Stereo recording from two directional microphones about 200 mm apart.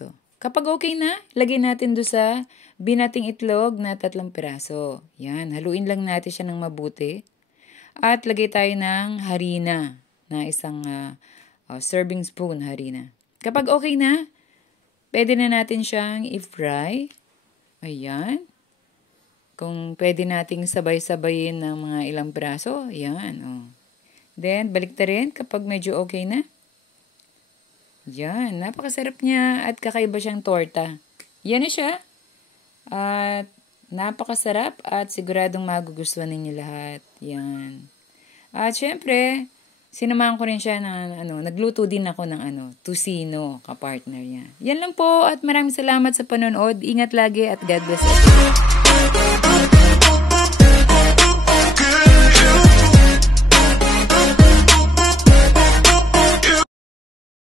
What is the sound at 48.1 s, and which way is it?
Music, centre (ahead or behind).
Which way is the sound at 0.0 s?
35° left (ahead or behind).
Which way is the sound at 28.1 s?
35° left (ahead or behind).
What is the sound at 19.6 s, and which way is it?
A woman's voice, 30° left (ahead or behind).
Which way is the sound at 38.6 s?
35° left (ahead or behind).